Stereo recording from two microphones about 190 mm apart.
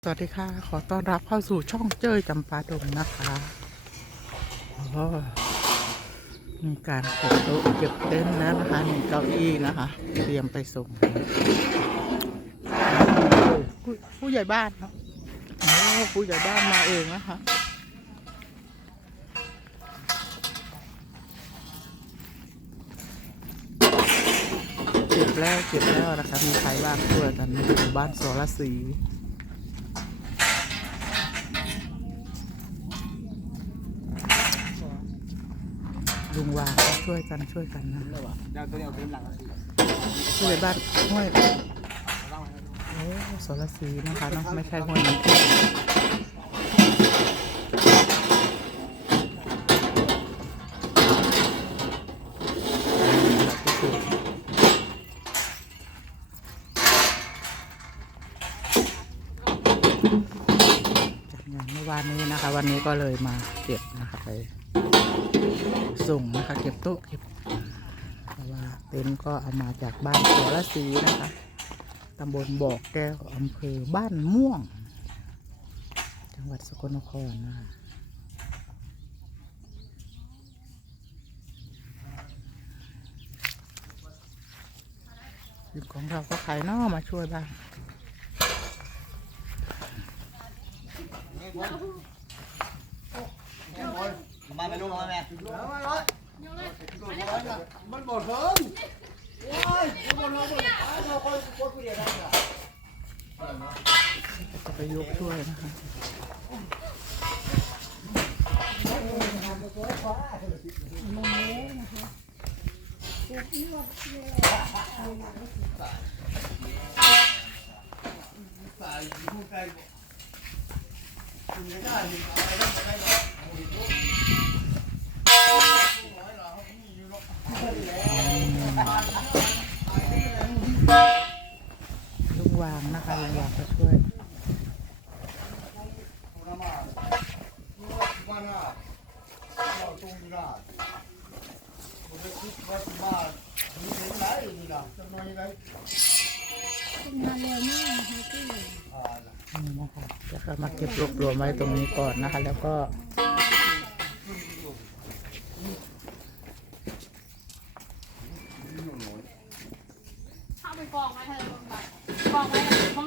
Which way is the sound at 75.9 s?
35° left (ahead or behind).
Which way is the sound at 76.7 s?
20° left (ahead or behind).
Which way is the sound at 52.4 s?
30° right (ahead or behind).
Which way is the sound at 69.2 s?
20° left (ahead or behind).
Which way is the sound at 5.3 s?
30° left (ahead or behind).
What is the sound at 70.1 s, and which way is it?
Dishes, 30° right (ahead or behind).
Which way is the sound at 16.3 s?
10° left (ahead or behind).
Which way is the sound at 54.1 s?
35° right (ahead or behind).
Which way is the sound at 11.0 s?
55° left (ahead or behind).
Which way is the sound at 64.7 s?
25° right (ahead or behind).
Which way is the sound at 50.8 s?
25° right (ahead or behind).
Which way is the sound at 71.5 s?
30° left (ahead or behind).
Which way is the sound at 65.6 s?
30° right (ahead or behind).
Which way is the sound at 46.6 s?
40° right (ahead or behind).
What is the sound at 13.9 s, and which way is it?
Speech, centre (ahead or behind).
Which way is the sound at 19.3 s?
15° left (ahead or behind).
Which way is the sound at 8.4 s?
10° right (ahead or behind).